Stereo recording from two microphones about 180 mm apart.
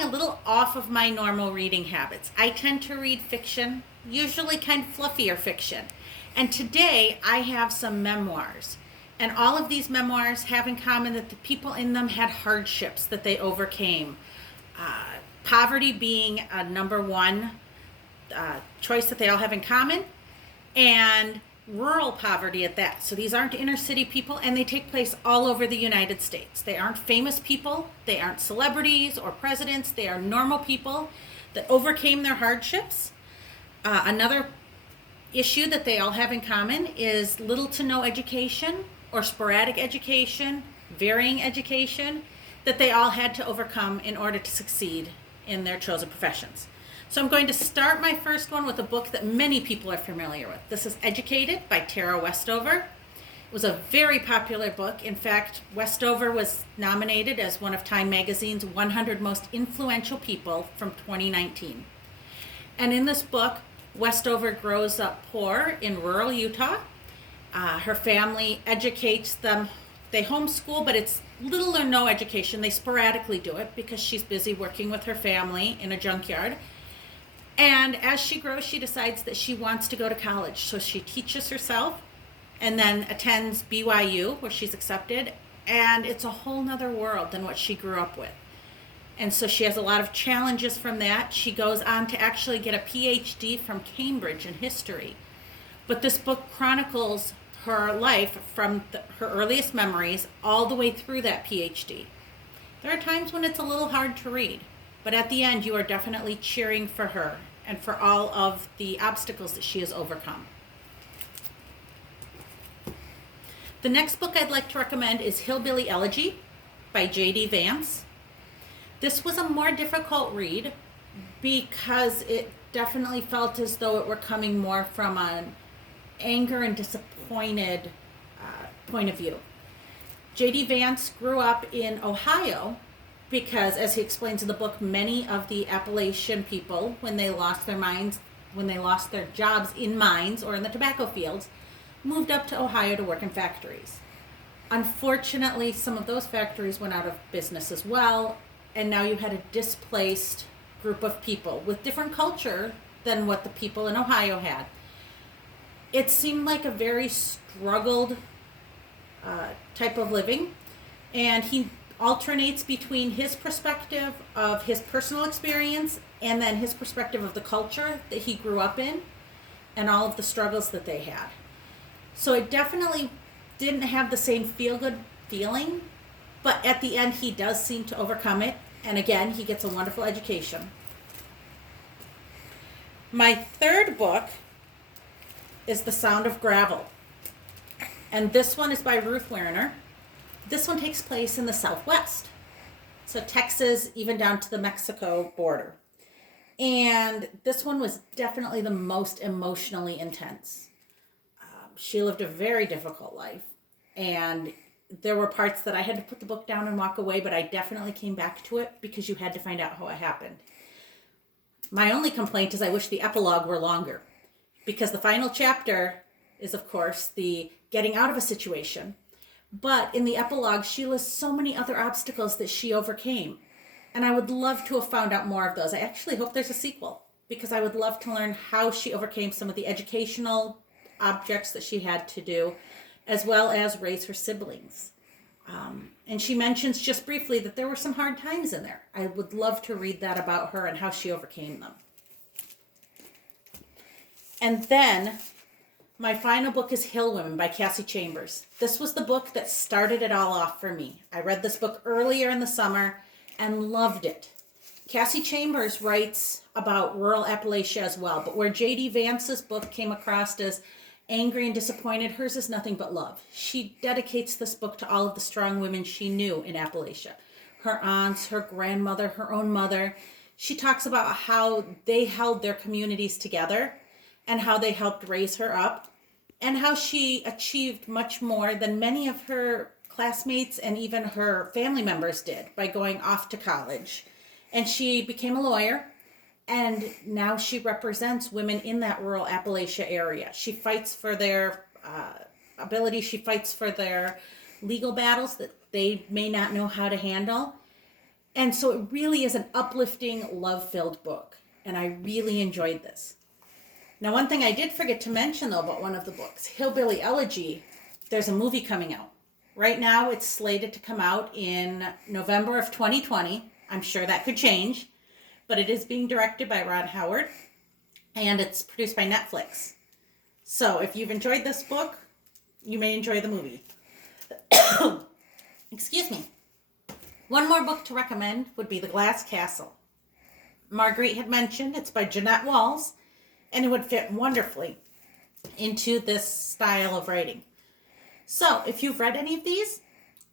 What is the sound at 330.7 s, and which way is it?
Speech, 20° right (ahead or behind).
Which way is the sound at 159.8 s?
25° right (ahead or behind).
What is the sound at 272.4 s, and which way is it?
Speech, 25° right (ahead or behind).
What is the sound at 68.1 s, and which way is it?
A woman's voice, 20° right (ahead or behind).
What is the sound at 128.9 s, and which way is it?
A woman's voice, 20° right (ahead or behind).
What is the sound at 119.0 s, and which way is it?
A woman's voice, 25° right (ahead or behind).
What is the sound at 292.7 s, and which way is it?
Speech, 25° right (ahead or behind).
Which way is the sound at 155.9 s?
25° right (ahead or behind).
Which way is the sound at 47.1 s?
25° right (ahead or behind).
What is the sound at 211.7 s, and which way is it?
Speech, 25° right (ahead or behind).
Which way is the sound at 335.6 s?
25° right (ahead or behind).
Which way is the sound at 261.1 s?
25° right (ahead or behind).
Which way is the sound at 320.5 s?
20° right (ahead or behind).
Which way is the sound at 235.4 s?
25° right (ahead or behind).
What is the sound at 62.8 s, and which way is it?
A woman's voice, 20° right (ahead or behind).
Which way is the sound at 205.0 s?
25° right (ahead or behind).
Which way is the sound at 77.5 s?
25° right (ahead or behind).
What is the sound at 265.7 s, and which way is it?
Speech, 70° right (ahead or behind).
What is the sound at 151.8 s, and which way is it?
A woman's voice, 25° right (ahead or behind).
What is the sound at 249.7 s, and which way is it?
Speech, 25° right (ahead or behind).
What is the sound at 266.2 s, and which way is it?
Speech, 25° right (ahead or behind).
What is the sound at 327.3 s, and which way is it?
Speech, 25° right (ahead or behind).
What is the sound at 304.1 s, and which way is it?
Speech, 20° right (ahead or behind).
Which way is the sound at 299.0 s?
20° right (ahead or behind).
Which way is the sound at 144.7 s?
25° right (ahead or behind).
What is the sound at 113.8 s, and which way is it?
A woman's voice, 20° right (ahead or behind).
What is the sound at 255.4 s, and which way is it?
Speech, 25° right (ahead or behind).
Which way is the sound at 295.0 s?
20° right (ahead or behind).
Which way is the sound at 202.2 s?
25° right (ahead or behind).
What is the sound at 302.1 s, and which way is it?
Speech, 25° right (ahead or behind).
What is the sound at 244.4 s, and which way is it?
Speech, 25° right (ahead or behind).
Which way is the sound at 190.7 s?
25° right (ahead or behind).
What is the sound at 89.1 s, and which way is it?
A woman's voice, 25° right (ahead or behind).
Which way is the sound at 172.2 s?
25° right (ahead or behind).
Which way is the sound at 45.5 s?
25° right (ahead or behind).